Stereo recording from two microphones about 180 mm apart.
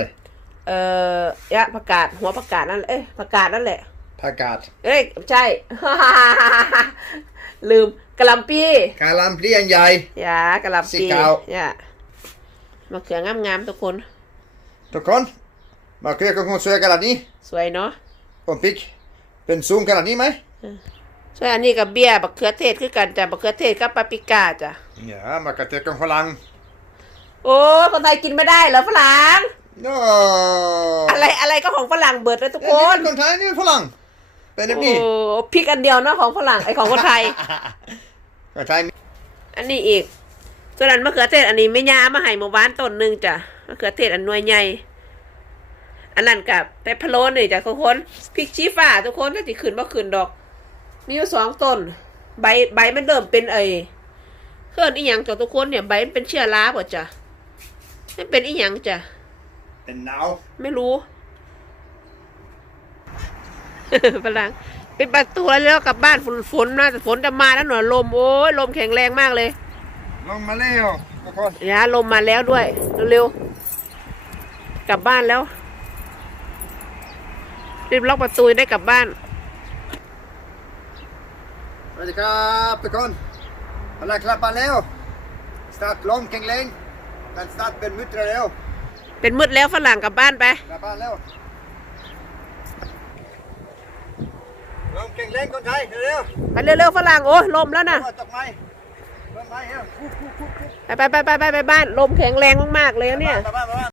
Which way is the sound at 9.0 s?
60° right (ahead or behind).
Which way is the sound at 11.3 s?
5° right (ahead or behind).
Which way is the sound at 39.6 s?
5° right (ahead or behind).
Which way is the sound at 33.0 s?
45° right (ahead or behind).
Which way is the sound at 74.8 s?
10° right (ahead or behind).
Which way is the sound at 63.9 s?
Centre (ahead or behind).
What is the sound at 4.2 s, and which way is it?
A man's voice, 55° right (ahead or behind).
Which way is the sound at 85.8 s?
Centre (ahead or behind).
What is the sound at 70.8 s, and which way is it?
Speech, 10° right (ahead or behind).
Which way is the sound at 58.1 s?
5° right (ahead or behind).